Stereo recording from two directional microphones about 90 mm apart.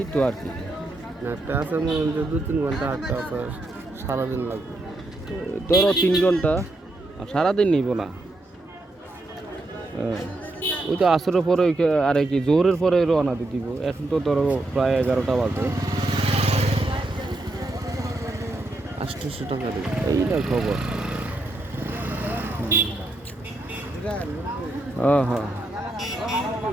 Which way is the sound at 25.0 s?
15° left (ahead or behind).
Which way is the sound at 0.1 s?
15° left (ahead or behind).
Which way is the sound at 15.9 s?
90° right.